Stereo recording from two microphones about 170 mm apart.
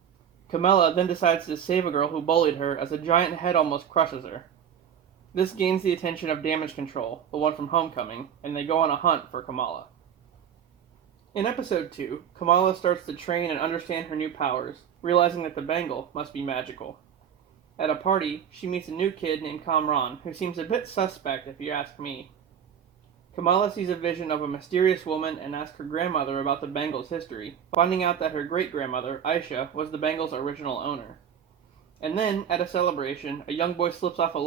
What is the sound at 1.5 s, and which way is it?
Speech, 35° left (ahead or behind).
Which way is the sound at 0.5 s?
50° left (ahead or behind).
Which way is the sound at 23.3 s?
40° left (ahead or behind).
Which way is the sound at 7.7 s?
45° left (ahead or behind).